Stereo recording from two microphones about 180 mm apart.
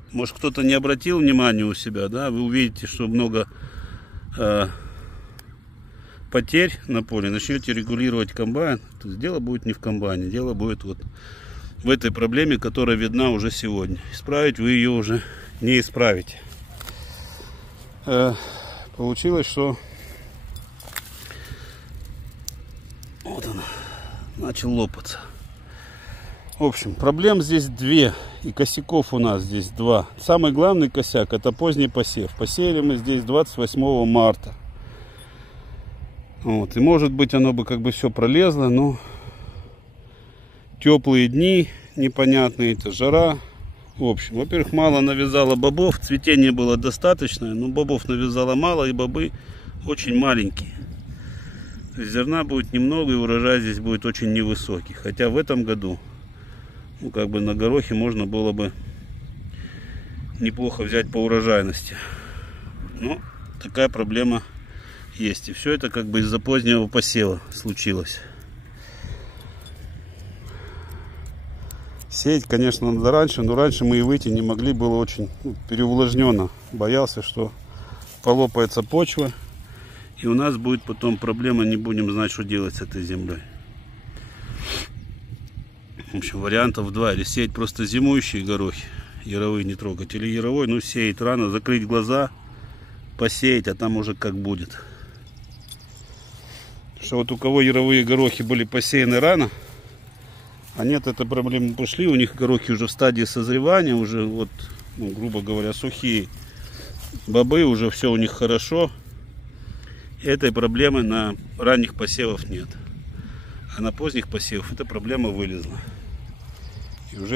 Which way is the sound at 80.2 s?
10° right (ahead or behind).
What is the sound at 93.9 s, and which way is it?
Speech, 20° right (ahead or behind).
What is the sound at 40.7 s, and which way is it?
Speech, 5° left (ahead or behind).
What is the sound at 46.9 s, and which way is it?
Speech, centre (ahead or behind).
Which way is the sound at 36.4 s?
5° left (ahead or behind).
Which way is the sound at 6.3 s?
10° right (ahead or behind).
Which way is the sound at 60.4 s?
10° right (ahead or behind).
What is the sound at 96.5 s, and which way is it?
Speech, 20° right (ahead or behind).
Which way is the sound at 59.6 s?
10° right (ahead or behind).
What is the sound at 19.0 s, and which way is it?
Speech, 25° right (ahead or behind).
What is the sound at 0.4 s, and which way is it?
Speech, centre (ahead or behind).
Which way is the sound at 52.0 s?
15° right (ahead or behind).